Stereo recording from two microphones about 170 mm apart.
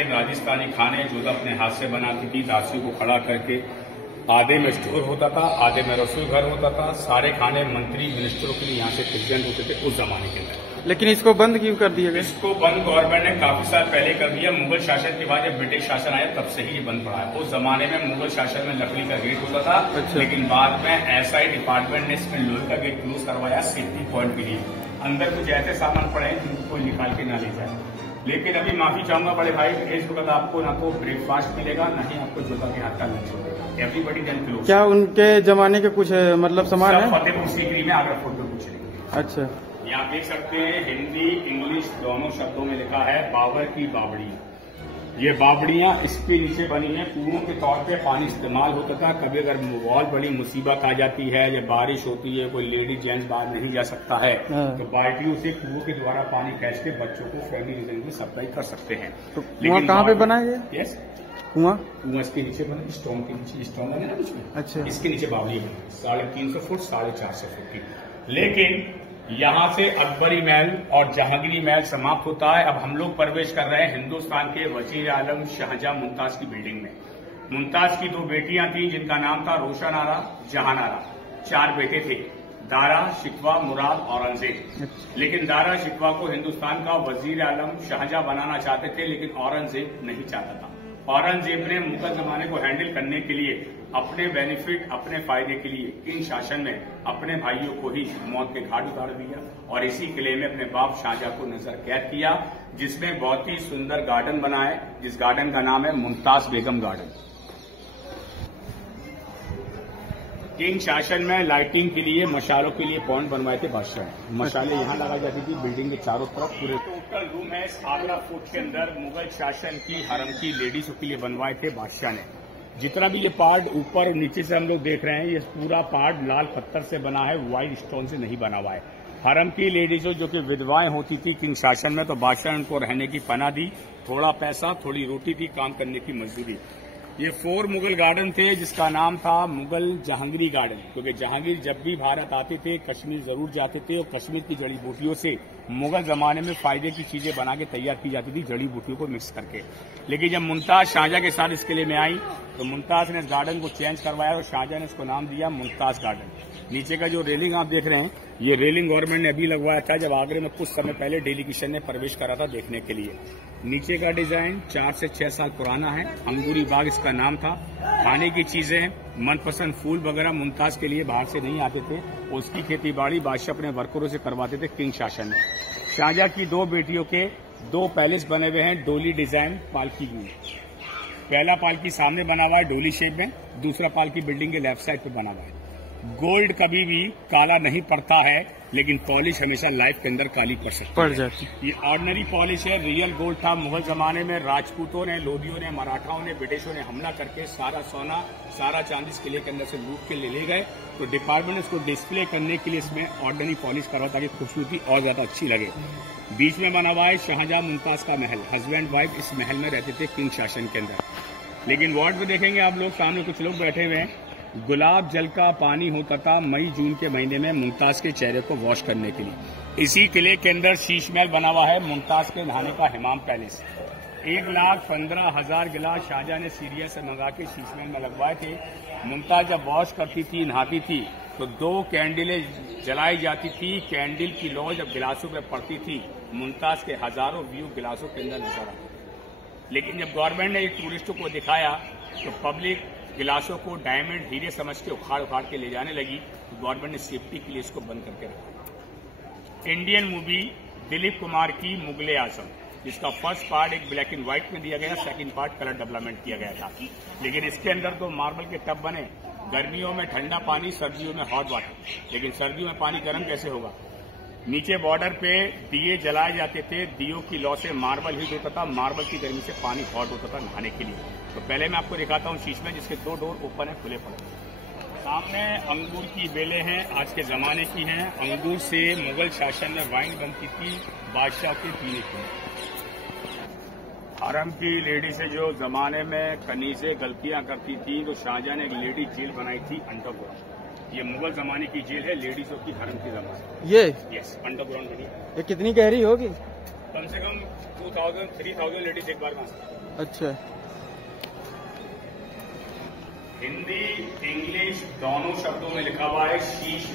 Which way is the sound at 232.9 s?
Centre (ahead or behind).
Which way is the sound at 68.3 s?
55° right (ahead or behind).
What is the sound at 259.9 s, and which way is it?
A man's voice, 25° right (ahead or behind).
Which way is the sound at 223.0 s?
55° right (ahead or behind).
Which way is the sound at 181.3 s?
55° right (ahead or behind).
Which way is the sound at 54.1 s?
20° right (ahead or behind).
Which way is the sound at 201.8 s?
45° right (ahead or behind).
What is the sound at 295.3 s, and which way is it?
Speech, 5° right (ahead or behind).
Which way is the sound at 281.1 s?
70° right (ahead or behind).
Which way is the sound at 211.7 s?
70° right (ahead or behind).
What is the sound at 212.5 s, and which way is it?
A man's voice, 90° right.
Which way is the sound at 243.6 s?
Centre (ahead or behind).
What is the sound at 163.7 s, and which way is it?
Speech, 75° right (ahead or behind).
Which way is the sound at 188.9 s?
65° right (ahead or behind).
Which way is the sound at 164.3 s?
90° right.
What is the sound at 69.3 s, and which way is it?
A man's voice, 40° right (ahead or behind).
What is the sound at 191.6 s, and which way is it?
Speech, 60° right (ahead or behind).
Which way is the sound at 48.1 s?
25° left (ahead or behind).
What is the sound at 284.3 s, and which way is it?
A man's voice, 15° right (ahead or behind).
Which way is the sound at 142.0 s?
50° left (ahead or behind).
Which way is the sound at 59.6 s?
5° right (ahead or behind).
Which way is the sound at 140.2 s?
45° left (ahead or behind).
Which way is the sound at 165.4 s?
85° right.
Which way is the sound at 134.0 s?
25° right (ahead or behind).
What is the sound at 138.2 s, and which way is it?
A man's voice, 40° right (ahead or behind).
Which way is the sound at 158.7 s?
60° right (ahead or behind).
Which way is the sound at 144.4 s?
25° left (ahead or behind).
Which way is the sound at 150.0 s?
Centre (ahead or behind).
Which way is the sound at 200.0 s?
50° right (ahead or behind).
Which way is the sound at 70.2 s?
90° right.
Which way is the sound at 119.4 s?
20° right (ahead or behind).